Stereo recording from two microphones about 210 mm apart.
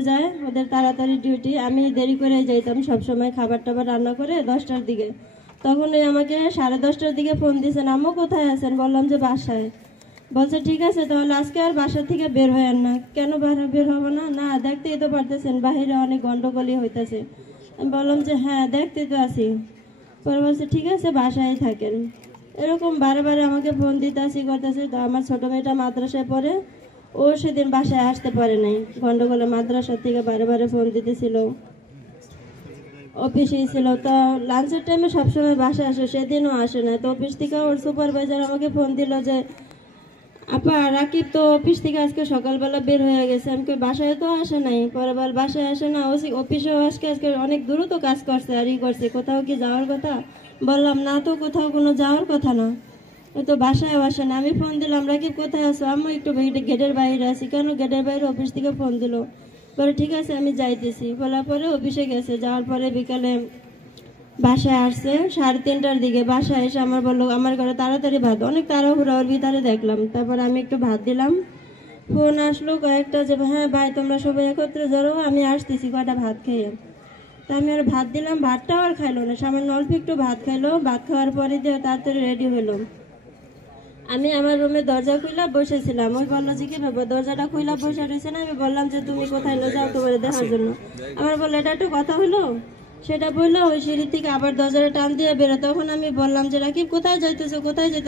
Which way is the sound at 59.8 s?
35° left (ahead or behind).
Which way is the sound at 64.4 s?
35° left (ahead or behind).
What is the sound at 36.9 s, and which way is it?
A woman's voice, 35° left (ahead or behind).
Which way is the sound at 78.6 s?
35° left (ahead or behind).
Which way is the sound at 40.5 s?
40° left (ahead or behind).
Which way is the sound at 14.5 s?
35° left (ahead or behind).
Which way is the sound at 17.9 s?
35° left (ahead or behind).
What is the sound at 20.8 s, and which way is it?
A woman's voice, 35° left (ahead or behind).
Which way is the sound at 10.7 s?
35° left (ahead or behind).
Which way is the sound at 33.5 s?
35° left (ahead or behind).